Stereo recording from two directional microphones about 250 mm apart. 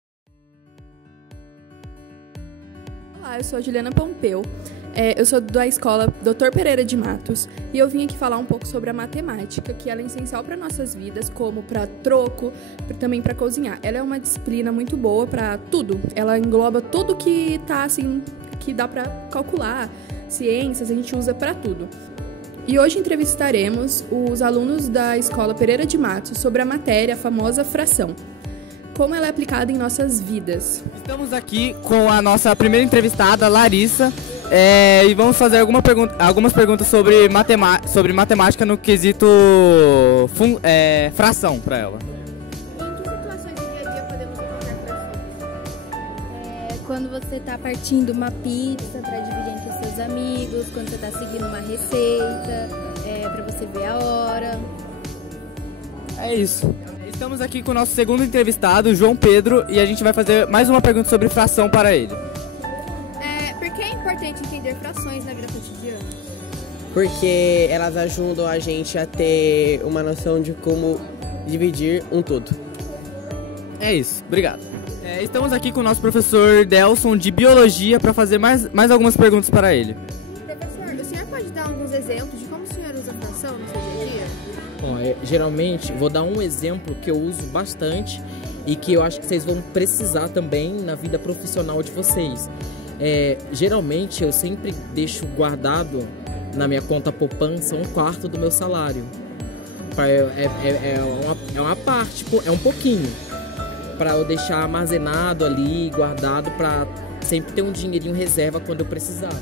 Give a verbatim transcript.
Olá, eu sou a Juliana Pompeu, é, eu sou da escola doutor Pereira de Matos e eu vim aqui falar um pouco sobre a matemática, que ela é essencial para nossas vidas, como para troco, também para cozinhar. Ela é uma disciplina muito boa para tudo, ela engloba tudo que tá assim, que dá para calcular, ciências, a gente usa para tudo. E hoje entrevistaremos os alunos da escola Pereira de Matos sobre a matéria, a famosa fração. Como ela é aplicada em nossas vidas. Estamos aqui com a nossa primeira entrevistada, Larissa, é, e vamos fazer alguma pergunta, algumas perguntas sobre, matema, sobre matemática no quesito fun, é, fração para ela. Em que situações do dia a dia podemos encontrar frações? É, quando você está partindo uma pizza para dividir entre os seus amigos, quando você está seguindo uma receita, é, para você ver a hora. É isso. Estamos aqui com o nosso segundo entrevistado, João Pedro, e a gente vai fazer mais uma pergunta sobre fração para ele. É, por que é importante entender frações na vida cotidiana? Porque elas ajudam a gente a ter uma noção de como dividir um todo. É isso, obrigado. É, estamos aqui com o nosso professor Delson de Biologia para fazer mais, mais algumas perguntas para ele. Professor, o senhor pode dar alguns exemplos de como o senhor usa fração no seu dia a dia? Bom, eu, geralmente, vou dar um exemplo que eu uso bastante e que eu acho que vocês vão precisar também na vida profissional de vocês. É, geralmente, eu sempre deixo guardado na minha conta poupança um quarto do meu salário. É, é, é, uma, é uma parte, é um pouquinho, para eu deixar armazenado ali, guardado, para sempre ter um dinheirinho reserva quando eu precisar.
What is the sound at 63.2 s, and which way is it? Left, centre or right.
Music, left.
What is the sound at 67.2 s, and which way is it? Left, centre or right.
Speech, left.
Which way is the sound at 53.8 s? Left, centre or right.
Left.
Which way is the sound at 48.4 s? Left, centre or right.
Left.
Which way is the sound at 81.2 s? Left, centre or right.
Left.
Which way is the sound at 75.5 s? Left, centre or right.
Left.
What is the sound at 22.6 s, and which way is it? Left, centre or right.
A woman's voice, right.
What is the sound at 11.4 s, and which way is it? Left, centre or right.
Speech, right.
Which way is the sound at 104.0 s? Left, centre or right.
Left.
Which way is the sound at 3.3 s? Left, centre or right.
Right.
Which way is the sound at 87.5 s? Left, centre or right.
Left.